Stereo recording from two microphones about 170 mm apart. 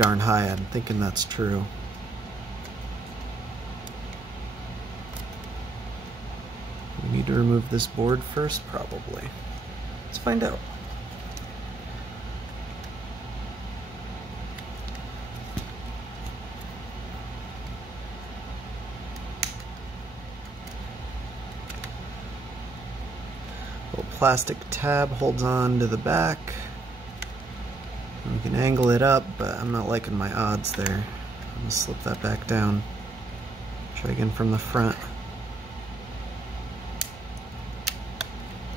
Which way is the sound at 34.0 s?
15° right (ahead or behind).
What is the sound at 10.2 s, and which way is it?
Speech, 20° right (ahead or behind).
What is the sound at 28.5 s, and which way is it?
Speech, 15° right (ahead or behind).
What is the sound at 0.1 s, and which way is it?
Speech, 20° right (ahead or behind).